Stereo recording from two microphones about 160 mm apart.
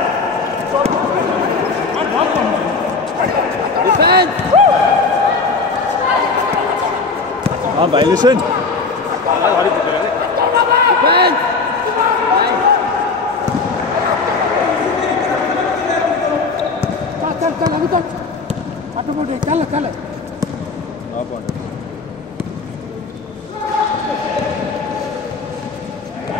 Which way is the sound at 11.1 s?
90° right.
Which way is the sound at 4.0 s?
80° right.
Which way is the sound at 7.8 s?
30° right (ahead or behind).